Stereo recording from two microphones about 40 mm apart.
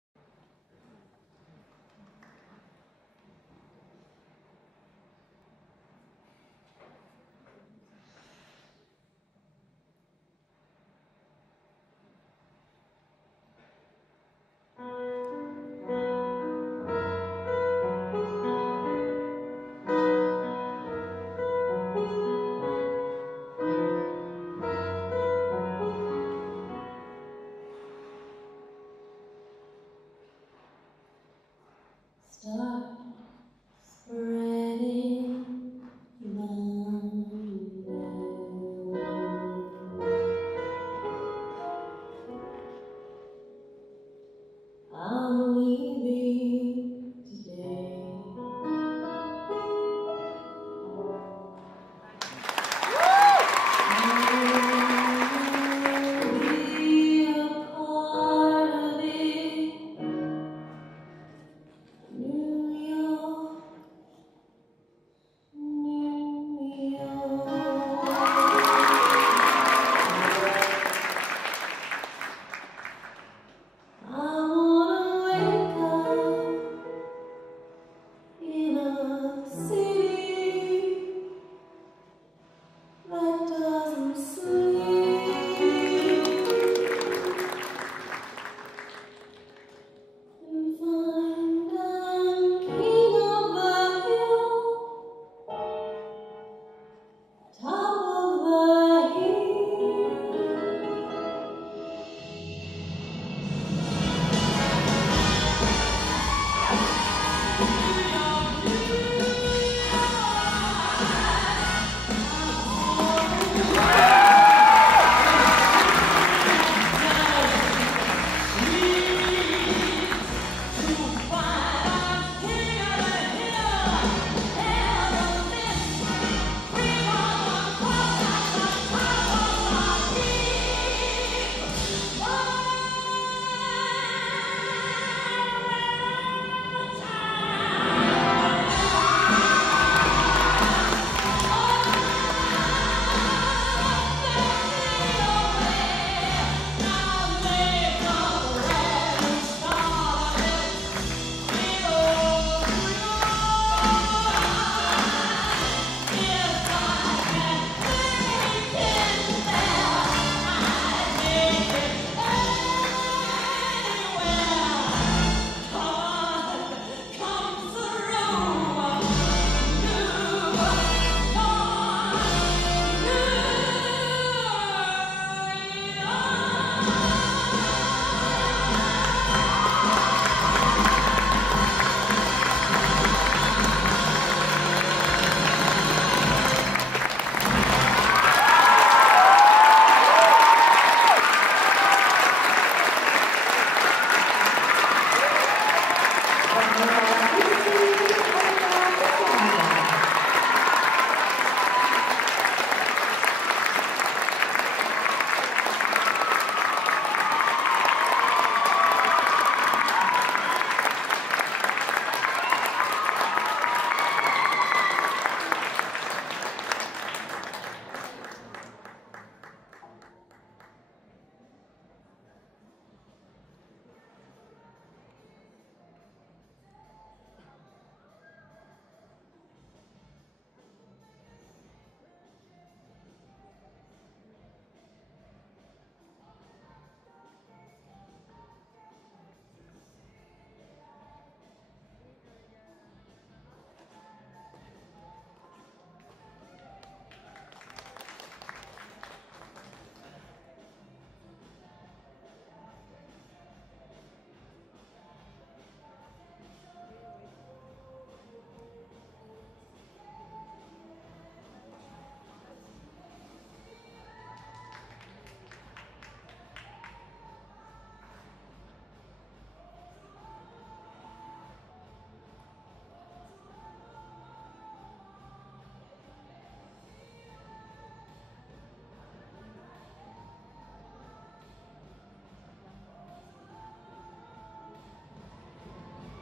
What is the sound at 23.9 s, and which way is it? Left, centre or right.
Music, centre.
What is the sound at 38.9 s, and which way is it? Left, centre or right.
Music, centre.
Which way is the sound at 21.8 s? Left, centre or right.
Left.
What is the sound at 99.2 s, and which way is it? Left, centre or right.
Music, centre.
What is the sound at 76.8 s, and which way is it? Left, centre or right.
Music, centre.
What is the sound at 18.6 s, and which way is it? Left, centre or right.
Music, centre.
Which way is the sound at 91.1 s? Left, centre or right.
Centre.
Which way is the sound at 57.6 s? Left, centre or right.
Left.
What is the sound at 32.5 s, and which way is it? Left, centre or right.
Female singing, centre.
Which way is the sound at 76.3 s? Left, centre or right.
Centre.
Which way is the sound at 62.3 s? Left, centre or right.
Centre.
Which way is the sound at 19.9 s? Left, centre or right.
Left.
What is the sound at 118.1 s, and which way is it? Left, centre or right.
Music, left.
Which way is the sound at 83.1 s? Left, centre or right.
Centre.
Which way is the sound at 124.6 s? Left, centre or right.
Left.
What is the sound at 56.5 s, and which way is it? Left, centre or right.
Music, left.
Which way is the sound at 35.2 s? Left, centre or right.
Centre.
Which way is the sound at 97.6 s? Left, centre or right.
Centre.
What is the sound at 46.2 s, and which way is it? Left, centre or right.
Music, left.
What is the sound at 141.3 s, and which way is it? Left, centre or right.
Music, centre.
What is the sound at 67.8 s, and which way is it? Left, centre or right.
Crowd, centre.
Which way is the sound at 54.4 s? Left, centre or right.
Left.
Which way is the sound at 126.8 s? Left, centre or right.
Left.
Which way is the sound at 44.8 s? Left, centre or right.
Centre.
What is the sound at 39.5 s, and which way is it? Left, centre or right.
Music, centre.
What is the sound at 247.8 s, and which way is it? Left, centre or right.
Music, left.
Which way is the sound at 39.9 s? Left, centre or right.
Centre.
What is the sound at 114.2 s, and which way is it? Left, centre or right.
Applause, left.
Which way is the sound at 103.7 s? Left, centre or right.
Centre.